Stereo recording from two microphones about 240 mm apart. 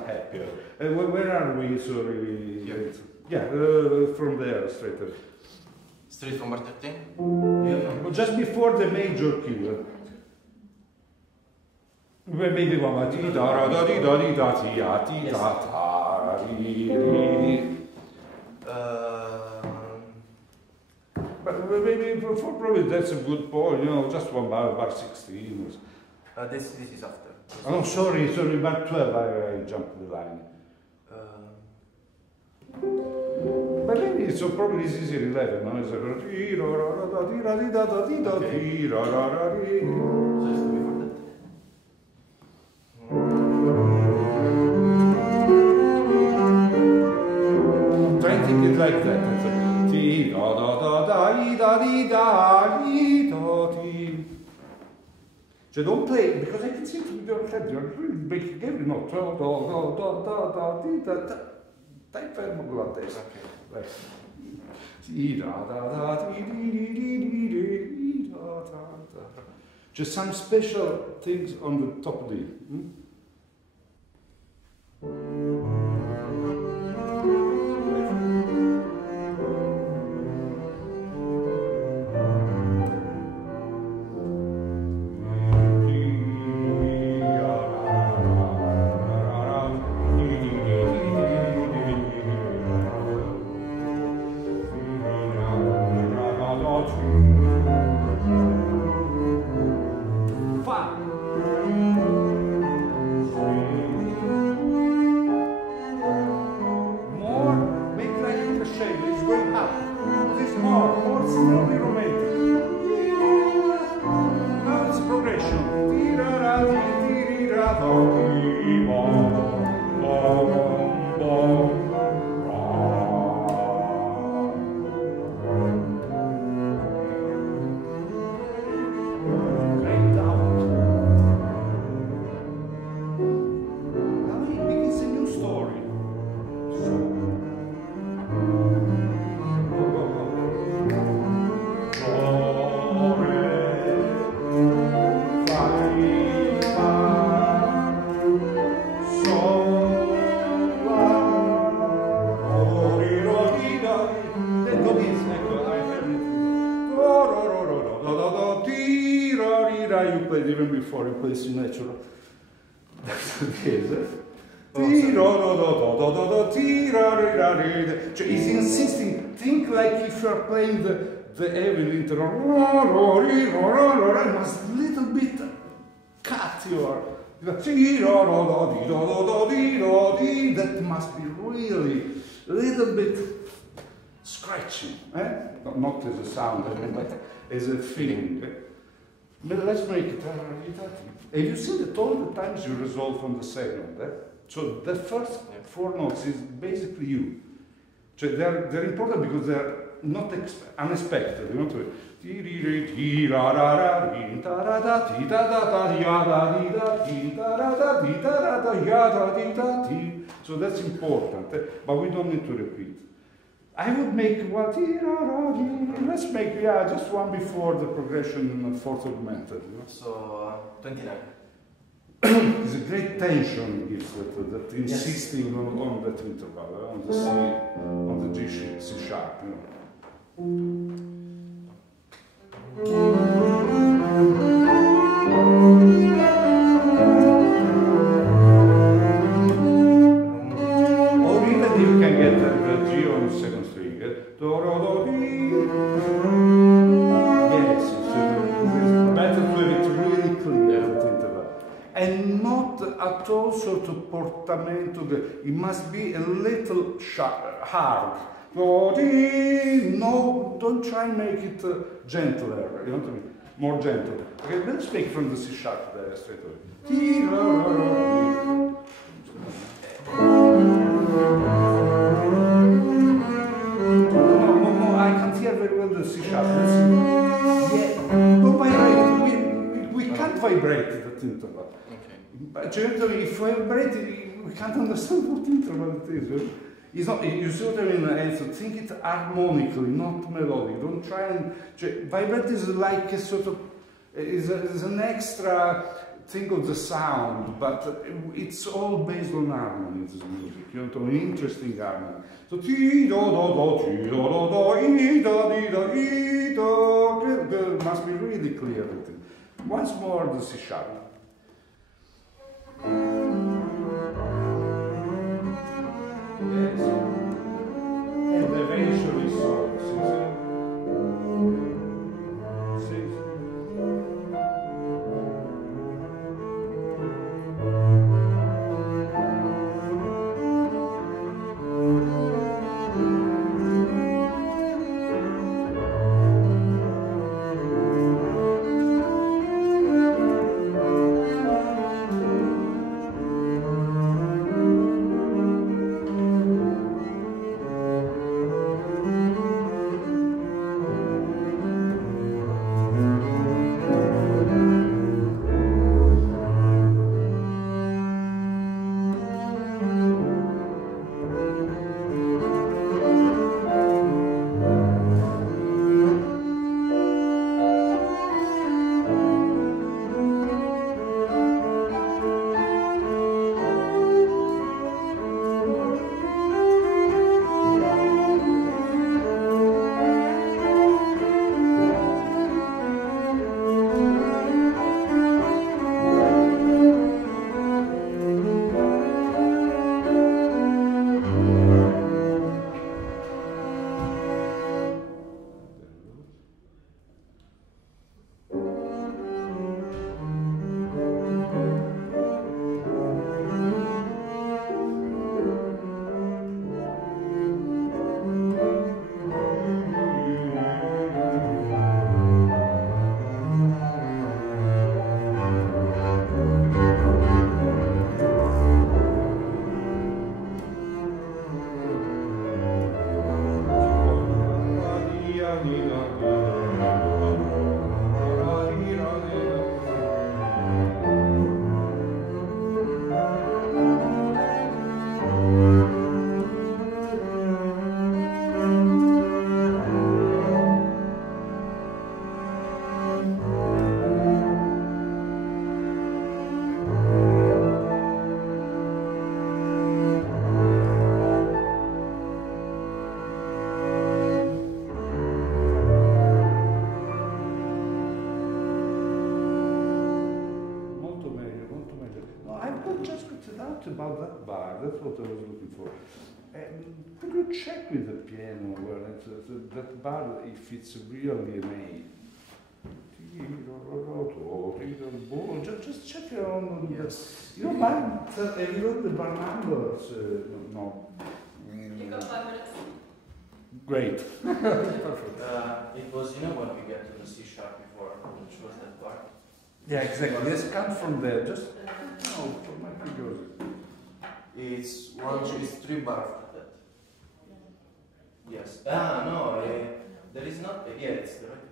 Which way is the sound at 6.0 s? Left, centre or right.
Centre.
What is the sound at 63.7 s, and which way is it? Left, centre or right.
Mantra, centre.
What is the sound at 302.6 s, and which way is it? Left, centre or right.
Mantra, centre.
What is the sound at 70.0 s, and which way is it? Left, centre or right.
Mantra, right.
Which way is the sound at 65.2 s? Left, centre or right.
Right.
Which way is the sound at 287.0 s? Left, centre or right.
Centre.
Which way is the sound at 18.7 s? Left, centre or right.
Centre.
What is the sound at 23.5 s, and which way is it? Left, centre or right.
A man's voice, centre.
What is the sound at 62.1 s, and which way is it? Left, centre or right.
Speech, centre.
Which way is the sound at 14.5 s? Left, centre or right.
Centre.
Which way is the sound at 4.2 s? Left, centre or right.
Centre.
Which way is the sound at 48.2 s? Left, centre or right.
Centre.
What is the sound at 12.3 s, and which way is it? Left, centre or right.
A man's voice, centre.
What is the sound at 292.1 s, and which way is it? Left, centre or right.
Mantra, centre.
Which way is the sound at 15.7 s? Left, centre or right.
Centre.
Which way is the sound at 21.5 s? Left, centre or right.
Centre.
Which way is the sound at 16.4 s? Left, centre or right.
Right.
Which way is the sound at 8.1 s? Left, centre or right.
Centre.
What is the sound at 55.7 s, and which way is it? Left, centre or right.
Speech, centre.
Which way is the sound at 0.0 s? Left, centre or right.
Centre.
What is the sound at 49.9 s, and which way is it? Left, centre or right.
Mantra, centre.